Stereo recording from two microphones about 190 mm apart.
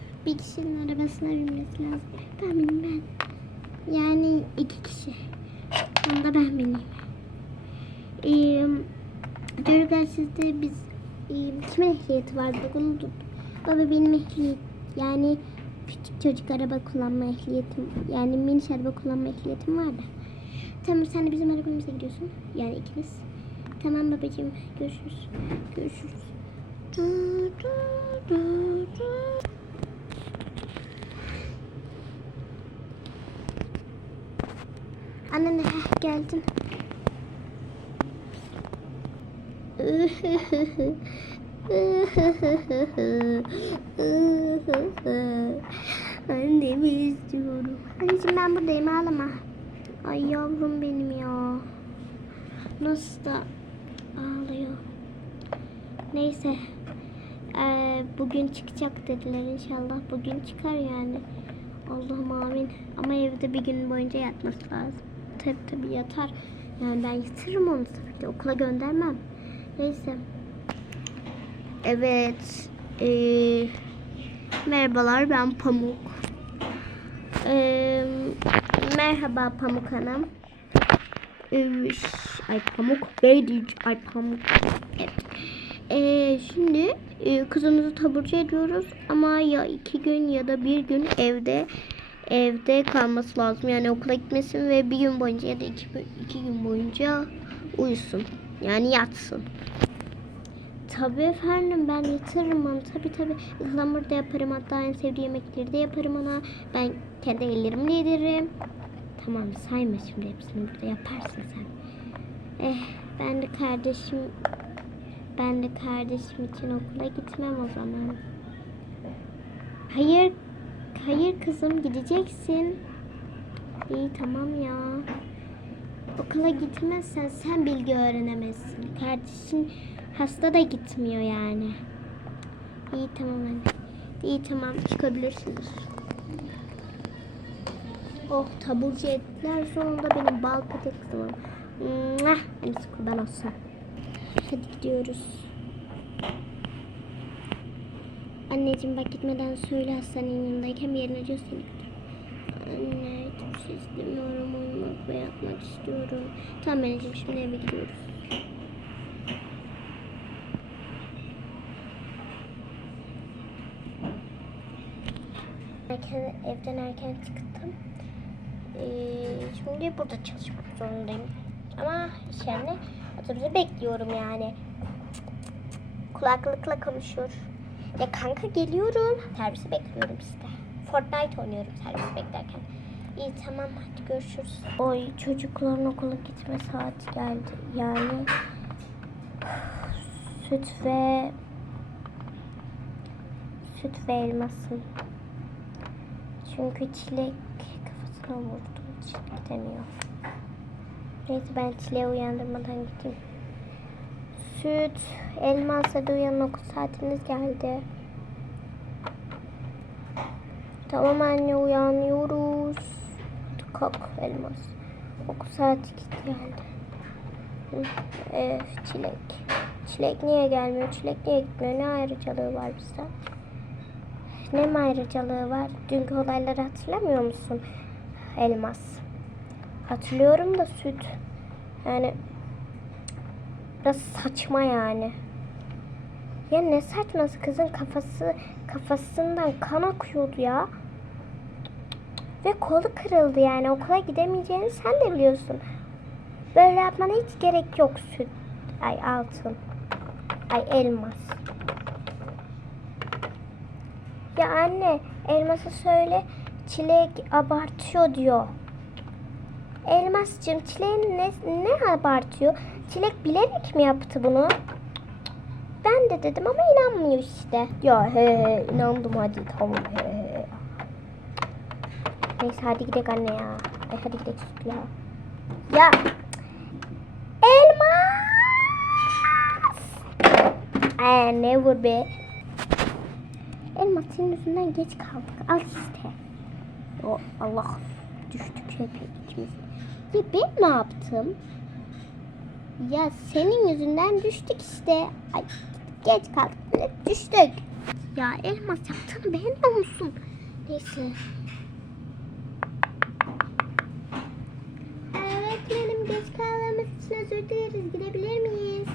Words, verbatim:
Bir kişinin arabasına binmesi lazım. Ben bineyim ben. Yani iki kişi. Onu da ben bineyim. Ee, çocuklar sizde biz e, kimin ehliyeti var? Bugün baba benim ehliyet. Yani küçük çocuk araba kullanma ehliyetim. Yani mini araba kullanma ehliyetim var da. Tamam sen de bizim arabamıza gidiyorsun. Yani ikiniz. Tamam babacığım. Görüşürüz. Görüşürüz. Du, du, du, du. Anne heh, geldim. Annemi istiyorum. Anneciğim ben buradayım, ağlama. Ay yavrum benim ya. Nasıl da ağlıyor. Neyse. Ee, bugün çıkacak dediler inşallah. Bugün çıkar yani. Allah'ım amin. Ama evde bir gün boyunca yatması lazım. Tabii tabii yatar. Yani ben yatırırım onu tabii ki. Okula göndermem. Neyse. Evet. Ee, merhabalar, ben Pamuk. Ee, merhaba Pamuk Hanım. Ee, ay Pamuk Bey, ay Pamuk. Evet. Ee, şimdi e, kızımızı taburcu ediyoruz ama ya iki gün ya da bir gün evde evde kalması lazım. Yani okula gitmesin ve bir gün boyunca ya da iki, iki gün boyunca uyusun. Yani yatsın. Tabii efendim, ben yatırırım onu. Tabii tabii. Ihlamur da yaparım. Hatta en sevdiği yemekleri de yaparım ona. Ben kendi ellerimle yediririm. Tamam, sayma şimdi hepsini, burada yaparsın sen. Eh, ben de kardeşim ben de kardeşim için okula gitmem o zaman. Hayır, hayır kızım, gideceksin. İyi tamam ya. Okula gitmezsen sen bilgi öğrenemezsin. Kardeşin hasta da gitmiyor yani. İyi tamam anne. İyi tamam, çıkabilirsiniz. Oh, taburcu ettiler sonunda benim bal petek kızım. Annesi kurban olsun. Hadi gidiyoruz. Anneciğim bak, gitmeden söyle hastanenin yanındayken bir yerin acıyor seni. Anne çok şey istemiyorum, uyumak ve yatmak istiyorum. Tamam anneciğim, şimdi eve gidiyoruz. Erken, evden erken çıktım. Ee, şimdi burada çalışmak zorundayım. Ama iş yerine otobüsü bekliyorum yani. Kulaklıkla konuşuyor. Ya kanka geliyorum. Servisi bekliyorum işte. Fortnite oynuyorum servisi beklerken. İyi tamam hadi görüşürüz. Oy çocukların okula gitme saati geldi. Yani süt ve süt ve elmasın. Çünkü Çilek kafasına vurduğu için gidemiyor. Neyse ben Çilek'i uyandırmadan gideyim. Süt, elmas, hadi uyanın okul saatiniz geldi. Tamam anne uyanıyoruz. Hadi kalk elmas. Okul saati geldi. Evet Çilek. Çilek niye gelmiyor? Çilek niye gitmiyor? Ne ayrıcalığı var bizden? Ne mi ayrıcalığı var? Dünkü olayları hatırlamıyor musun? Elmas. Hatırlıyorum da süt. Yani biraz saçma yani. Ya ne saçması, kızın kafası kafasından kan akıyordu ya. Ve kolu kırıldı yani, okula gidemeyeceğini sen de biliyorsun. Böyle yapmana hiç gerek yok süt. Ay altın. Ay elmas. Ya anne elmasa söyle, Çilek abartıyor diyor. Elmascığım Çilek'in ne, ne abartıyor? Çilek bilerek mi yaptı bunu? Ben de dedim ama inanmıyor işte. Ya he he inandım hadi tamam he he. Neyse hadi gidelim anne ya. Ay hadi gidelim ya. Ya elmas. Ay ne vur be. Elmas senin yüzünden geç kaldık. Al işte. O Allah düştük hep ikimiz. Ya ben ne yaptım? Ya senin yüzünden düştük işte. Ay geç kaldık. Düştük. Ya elmas yaptığını beğenmiyor musun? Neyse. Öğretmenim geç kaldığımız için özür dileriz. Gidebilir miyiz?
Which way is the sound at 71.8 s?
20° left (ahead or behind).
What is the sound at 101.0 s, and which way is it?
A woman's voice, 25° left (ahead or behind).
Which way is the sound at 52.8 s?
30° left (ahead or behind).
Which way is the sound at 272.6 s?
15° left (ahead or behind).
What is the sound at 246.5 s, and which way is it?
A child's voice, 10° left (ahead or behind).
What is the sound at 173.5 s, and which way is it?
A woman's voice, 5° left (ahead or behind).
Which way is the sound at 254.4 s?
10° left (ahead or behind).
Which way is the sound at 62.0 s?
30° left (ahead or behind).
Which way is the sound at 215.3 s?
10° left (ahead or behind).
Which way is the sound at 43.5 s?
30° left (ahead or behind).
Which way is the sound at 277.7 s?
25° left (ahead or behind).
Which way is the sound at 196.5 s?
15° left (ahead or behind).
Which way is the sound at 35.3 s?
15° left (ahead or behind).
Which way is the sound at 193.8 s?
10° left (ahead or behind).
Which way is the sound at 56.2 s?
30° left (ahead or behind).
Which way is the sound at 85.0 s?
25° left (ahead or behind).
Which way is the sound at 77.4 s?
20° left (ahead or behind).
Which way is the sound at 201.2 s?
10° left (ahead or behind).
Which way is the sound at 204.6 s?
10° left (ahead or behind).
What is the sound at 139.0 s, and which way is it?
A woman's voice, 20° left (ahead or behind).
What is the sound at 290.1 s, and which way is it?
A woman's voice, 20° left (ahead or behind).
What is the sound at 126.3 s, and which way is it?
A woman's voice, 30° left (ahead or behind).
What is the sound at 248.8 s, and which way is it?
A child's voice, 10° left (ahead or behind).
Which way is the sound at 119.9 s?
30° left (ahead or behind).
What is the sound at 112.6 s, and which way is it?
A woman's voice, 30° left (ahead or behind).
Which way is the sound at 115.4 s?
30° left (ahead or behind).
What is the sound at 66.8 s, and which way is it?
Speech, 20° left (ahead or behind).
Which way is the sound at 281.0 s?
10° left (ahead or behind).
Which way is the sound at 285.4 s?
10° left (ahead or behind).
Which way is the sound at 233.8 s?
10° left (ahead or behind).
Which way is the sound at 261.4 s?
10° left (ahead or behind).